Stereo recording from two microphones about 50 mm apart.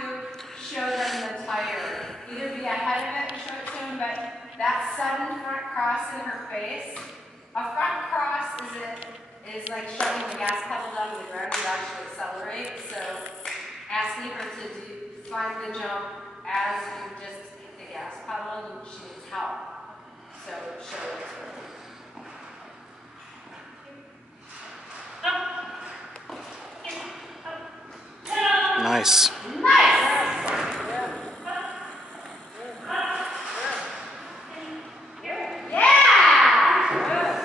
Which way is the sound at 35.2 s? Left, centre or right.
Centre.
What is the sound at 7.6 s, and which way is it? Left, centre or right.
A woman's voice, left.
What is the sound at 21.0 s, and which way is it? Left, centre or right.
Speech, centre.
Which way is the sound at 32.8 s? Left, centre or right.
Centre.